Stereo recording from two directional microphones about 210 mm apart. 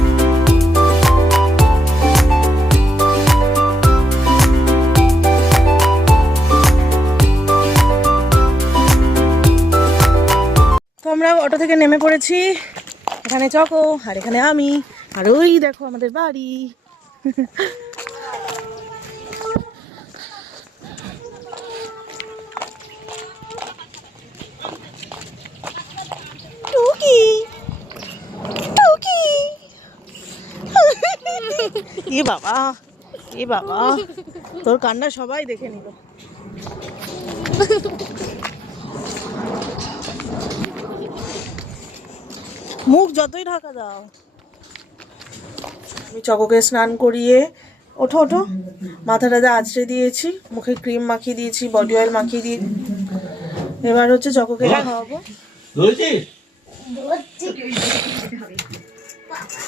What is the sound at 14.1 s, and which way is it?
Speech, 15° left (ahead or behind).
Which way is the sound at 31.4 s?
10° left (ahead or behind).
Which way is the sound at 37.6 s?
20° left (ahead or behind).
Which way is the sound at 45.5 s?
5° right (ahead or behind).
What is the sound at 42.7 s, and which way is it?
A woman's voice, 30° left (ahead or behind).